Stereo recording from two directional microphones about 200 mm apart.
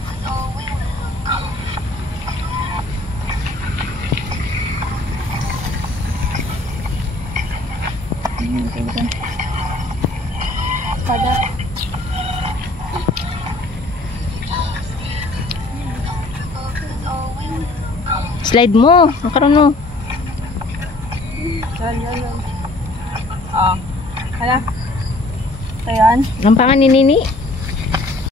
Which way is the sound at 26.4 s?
30° left (ahead or behind).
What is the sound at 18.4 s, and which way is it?
Speech, 25° left (ahead or behind).